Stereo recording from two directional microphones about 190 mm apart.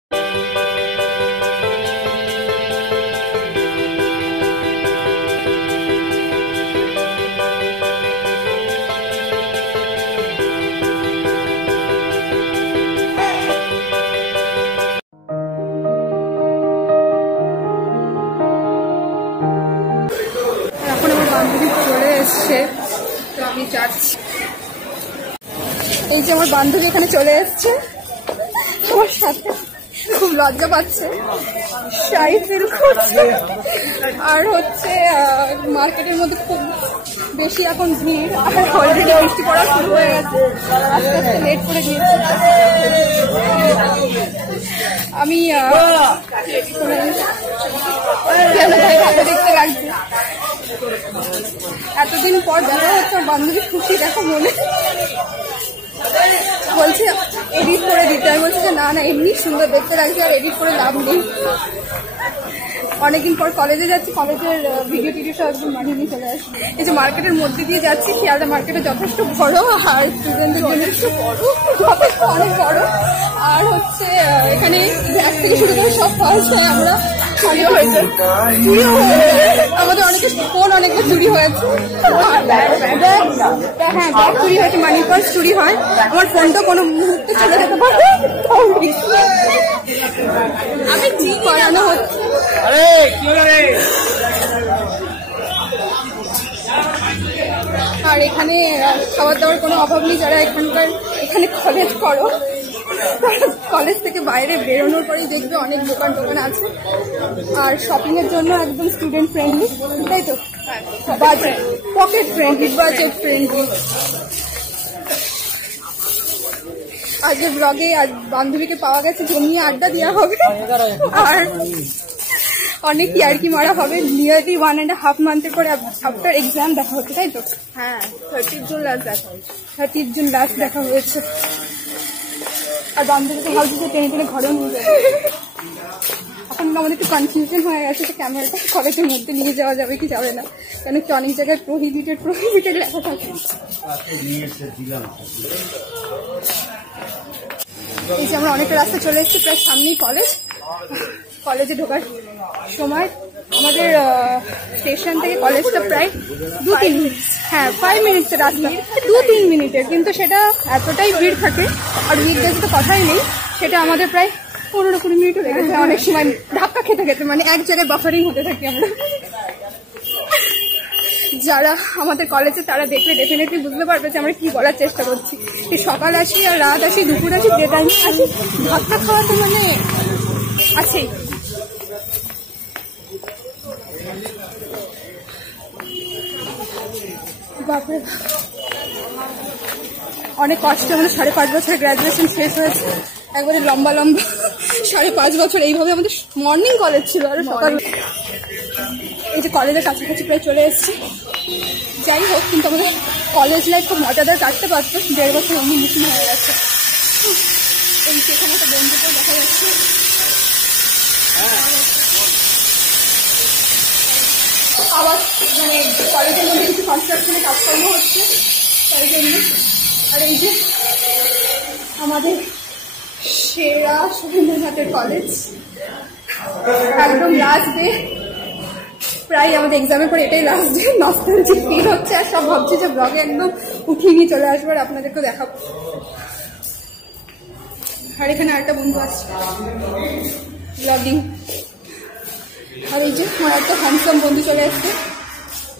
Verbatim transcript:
তো আমি যাচ্ছি। এই যে আমার বান্ধবী এখানে চলে এসছে আমার সাথে, খুব লজ্জা পাচ্ছে, শাই ফিল করছে। আর হচ্ছে মার্কেটের মধ্যে খুব বেশি এখন ভিড়, আর অলরেডি বৃষ্টি পড়া শুরু হয়ে গেছে, আস্তে আস্তে লেট করে গিয়েছে। আমি ভালো দেখতে লাগছে, এতদিন পর দেখা হচ্ছে। বান্ধবী খুশি দেখো মনে, বলছে এডিট করে দিতে। আমি বলছি যে না না এমনি সুন্দর দেখতে লাগছে, আর এডিট করে লাভ নেই। অনেকদিন পর কলেজে যাচ্ছি, কলেজের ভিডিও টিডিও সব একদম মানিয়ে নিয়ে চলে আসছি। এই যে মার্কেটের মধ্যে দিয়ে যাচ্ছি, শিয়ালদা মার্কেটে যথেষ্ট বড়, আর স্টুডেন্টদের জন্য একটু বড়, যথেষ্ট অনেক বড়। আর হচ্ছে এখানে ব্যাগ থেকে শুরু করে সব পাওয়া যায়। আমরা চুরিও হয়েছে, আমাদের অনেকে ফোন অনেকটা চুরি হয়েছে। হ্যাঁ ব্যাগ চুরি হয়েছে, মানি পার্স চুরি হয়। আমার ফোনটা কোনো মুহূর্তে চলে যেতে পারে, আমি ঠিক করানো হচ্ছে। আর এখানে খাবার দাবার কোনো অভাব নেই। যারা এখানকার এখানে কলেজ করো, কলেজ থেকে বাইরে বেরোনোর পরেই দেখবে অনেক দোকান টোকান আছে, আর শপিং এর জন্য একদম স্টুডেন্ট ফ্রেন্ডলি, তাই তো? Budget pocket friendly, budget friendly. আজকের ব্লগে আজ বান্ধবীকে পাওয়া গেছে, জমিয়ে আড্ডা দেওয়া হবে, আর অনেক ইয়ার্কি মারা হবে। নিয়ারলি ওয়ান অ্যান্ড হাফ মান্থের পরে আফটার এক্সাম দেখা হচ্ছে, তাই তো? হ্যাঁ, থার্টিথ জুন লাস্ট দেখা হয়েছে, থার্টিথ জুন লাস্ট দেখা হয়েছে। আর বান্ধবীকে ভাবছি যে টেনে টেনে ঘরেও নিয়ে যাবে। এখন আমাদের একটু কনফিউশন হয়ে গেছে যে ক্যামেরাটা কলেজের মধ্যে নিয়ে যাওয়া যাবে কি যাবে না, কেন কি অনেক জায়গায় প্রহিবিটেড প্রহিবিটেড লেখা থাকে। এই যে আমরা অনেকটা রাস্তা চলে এসেছি, প্রায় সামনেই কলেজ। কলেজে ঢোকার সময় আমাদের স্টেশন থেকে কলেজটা প্রায় দু তিন হ্যাঁ ফাইভ মিনিটসের রাস্তা, দু তিন মিনিটের, কিন্তু সেটা এতটাই ভিড় থাকে। আর উইকডেজ তো কথাই নেই, সেটা আমাদের প্রায় পনেরো কুড়ি মিনিটও লেগেছে অনেক সময় ধাক্কা খেতে খেতে, মানে এক জায়গায় বাফারিং হতে থাকি আমরা। যারা আমাদের কলেজে তারা দেখলে ডেফিনেটলি বুঝতে পারবে যে আমরা কি বলার চেষ্টা করছি। সকাল আসি আর রাত আসি, দুপুর আসি, যে টাইমে আসি, ধাক্কা খাওয়া তো মানে আছেই। বাপরে অনেক কষ্ট, আমাদের সাড়ে পাঁচ বছর গ্রাজুয়েশন শেষ হয়েছে, একবারে লম্বা লম্বা সাড়ে পাঁচ বছর এইভাবে আমাদের মর্নিং কলেজ ছিল। আর সকাল এই যে কলেজের কাছাকাছি প্রায় চলে এসেছি। যাই হোক, কিন্তু আমাদের কলেজ লাইফ খুব মজাদার কাটতে পারতো, দেড় বছর অমনি মিশন হয়ে গেছে। এই সেখানে একটা বন্ধুকে দেখা যাচ্ছে, আবার মানে কলেজের মধ্যে কিছু কনস্ট্রাকশনে কাজকর্ম হচ্ছে তাই জন্য। আর এই যে আমাদের সেরা সুরেন্দ্রনাথের কলেজ, একদম লাস্ট ডে, প্রায় আমাদের এক্সামের পর এটাই লাস্ট ডে। নস্টালজিক ফিল হচ্ছে, আর সব ভাবছি যে ব্লগে একদম উঠিয়ে নিয়ে চলে আসবো আর আপনাদেরকেও দেখাবো। আর এখানে আরেকটা বন্ধু আসছে ব্লগিং। আর এই যে আমার একটা হ্যান্ডসাম বন্ধু চলে আসছে,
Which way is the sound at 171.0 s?
20° right (ahead or behind).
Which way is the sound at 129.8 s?
15° right (ahead or behind).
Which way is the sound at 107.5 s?
20° right (ahead or behind).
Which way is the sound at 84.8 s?
15° right (ahead or behind).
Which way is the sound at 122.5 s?
15° right (ahead or behind).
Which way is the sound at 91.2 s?
20° right (ahead or behind).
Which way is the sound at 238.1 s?
50° right (ahead or behind).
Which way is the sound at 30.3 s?
20° right (ahead or behind).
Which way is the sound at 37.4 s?
15° right (ahead or behind).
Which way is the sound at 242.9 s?
25° right (ahead or behind).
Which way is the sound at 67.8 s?
10° right (ahead or behind).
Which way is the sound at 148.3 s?
15° right (ahead or behind).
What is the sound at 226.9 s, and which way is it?
A woman's voice, 10° right (ahead or behind).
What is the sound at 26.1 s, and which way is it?
Speech, 20° right (ahead or behind).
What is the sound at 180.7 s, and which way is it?
Speech, 10° right (ahead or behind).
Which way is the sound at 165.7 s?
5° right (ahead or behind).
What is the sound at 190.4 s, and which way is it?
A woman's voice, 10° right (ahead or behind).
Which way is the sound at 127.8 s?
10° left (ahead or behind).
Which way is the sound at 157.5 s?
10° right (ahead or behind).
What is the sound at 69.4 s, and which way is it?
Speech, 20° right (ahead or behind).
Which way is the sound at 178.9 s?
15° right (ahead or behind).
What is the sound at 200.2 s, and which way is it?
A woman's voice, 30° right (ahead or behind).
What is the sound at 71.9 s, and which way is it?
Speech, 15° right (ahead or behind).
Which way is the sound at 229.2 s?
15° right (ahead or behind).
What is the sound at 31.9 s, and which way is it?
Speech, 10° right (ahead or behind).